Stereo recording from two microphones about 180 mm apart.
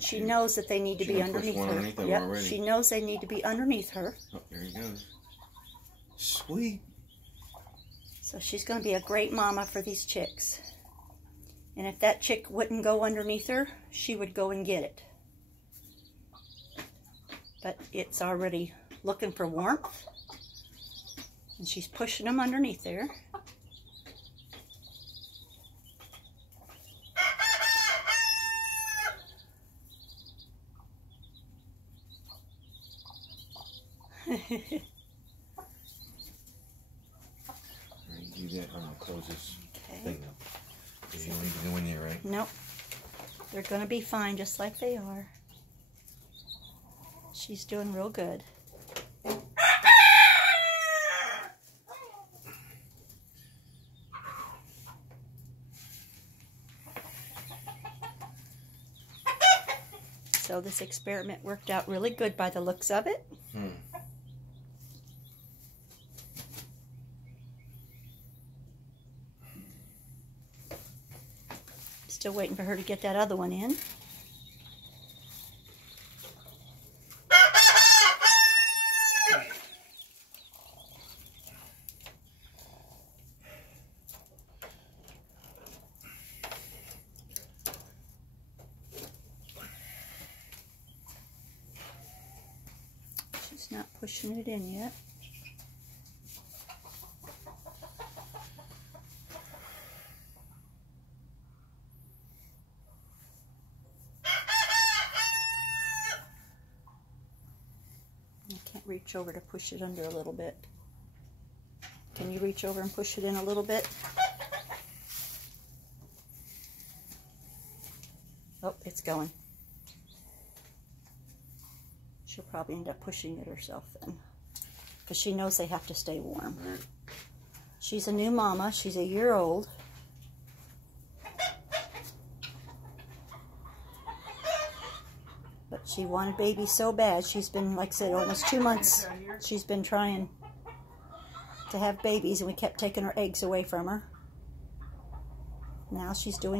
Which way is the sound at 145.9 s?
15° left (ahead or behind).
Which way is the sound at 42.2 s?
15° right (ahead or behind).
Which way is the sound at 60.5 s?
Centre (ahead or behind).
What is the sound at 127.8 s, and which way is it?
Speech, 15° left (ahead or behind).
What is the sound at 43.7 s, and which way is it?
Speech, 5° right (ahead or behind).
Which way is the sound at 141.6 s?
15° left (ahead or behind).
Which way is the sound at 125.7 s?
15° left (ahead or behind).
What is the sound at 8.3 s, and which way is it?
Speech, 10° left (ahead or behind).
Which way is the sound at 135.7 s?
15° left (ahead or behind).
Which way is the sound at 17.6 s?
5° left (ahead or behind).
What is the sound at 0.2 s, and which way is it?
Speech, 10° left (ahead or behind).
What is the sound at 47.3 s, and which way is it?
Speech, centre (ahead or behind).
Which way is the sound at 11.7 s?
10° left (ahead or behind).